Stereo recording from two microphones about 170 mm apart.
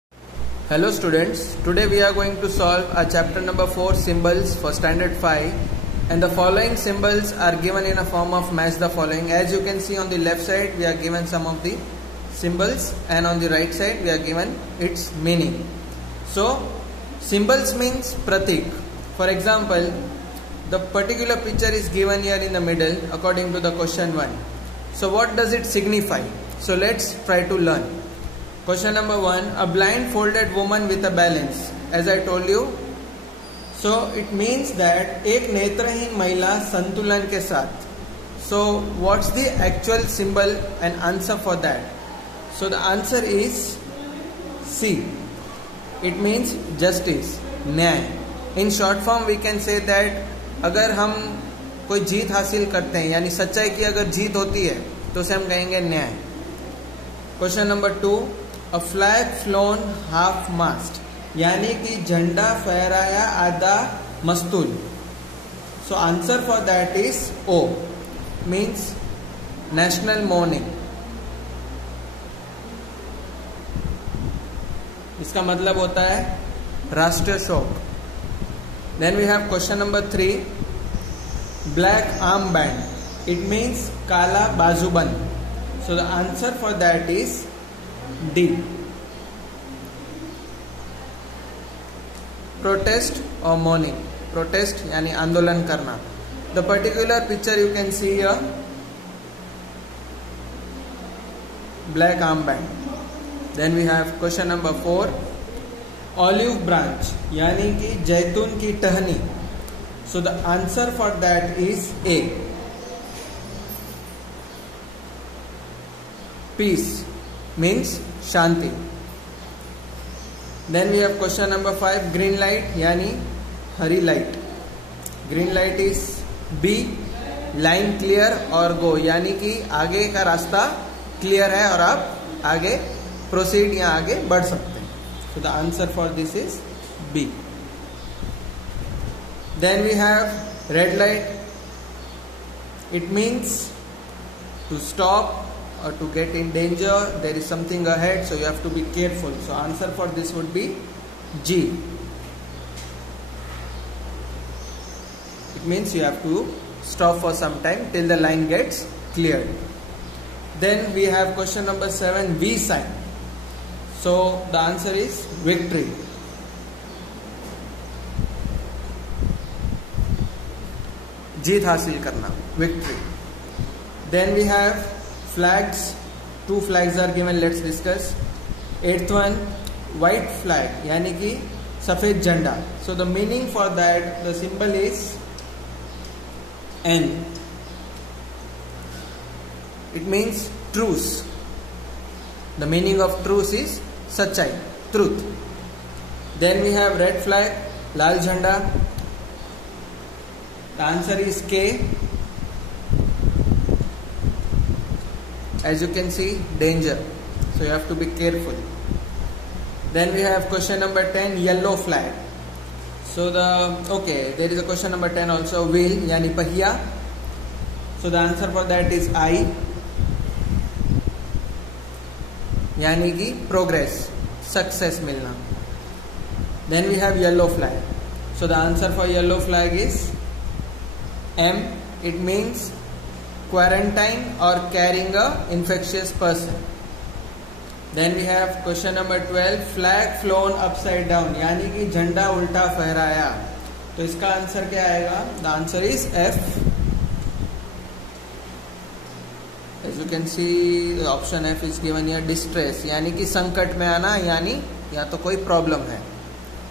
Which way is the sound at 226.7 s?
30° left (ahead or behind).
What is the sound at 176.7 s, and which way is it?
A woman's voice, 30° left (ahead or behind).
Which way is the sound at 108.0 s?
35° left (ahead or behind).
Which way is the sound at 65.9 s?
30° left (ahead or behind).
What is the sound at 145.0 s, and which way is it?
Speech, 25° left (ahead or behind).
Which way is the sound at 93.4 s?
20° left (ahead or behind).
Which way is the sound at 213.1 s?
35° left (ahead or behind).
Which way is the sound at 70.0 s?
20° left (ahead or behind).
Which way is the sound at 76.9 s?
15° left (ahead or behind).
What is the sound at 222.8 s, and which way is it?
A man's voice, 20° left (ahead or behind).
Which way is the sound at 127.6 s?
20° left (ahead or behind).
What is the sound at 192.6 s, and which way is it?
A man's voice, 25° left (ahead or behind).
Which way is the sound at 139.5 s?
25° left (ahead or behind).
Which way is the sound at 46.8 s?
25° left (ahead or behind).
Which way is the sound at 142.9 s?
30° left (ahead or behind).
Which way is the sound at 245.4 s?
35° left (ahead or behind).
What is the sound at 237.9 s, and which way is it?
A woman's voice, 30° left (ahead or behind).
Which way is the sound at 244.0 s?
35° left (ahead or behind).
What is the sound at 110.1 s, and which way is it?
Speech, 35° left (ahead or behind).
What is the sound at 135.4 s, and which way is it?
Speech, 35° left (ahead or behind).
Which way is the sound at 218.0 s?
35° left (ahead or behind).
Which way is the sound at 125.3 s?
25° left (ahead or behind).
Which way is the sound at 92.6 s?
25° left (ahead or behind).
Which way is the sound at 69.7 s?
25° left (ahead or behind).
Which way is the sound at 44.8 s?
30° left (ahead or behind).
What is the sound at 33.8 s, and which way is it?
Speech, 30° left (ahead or behind).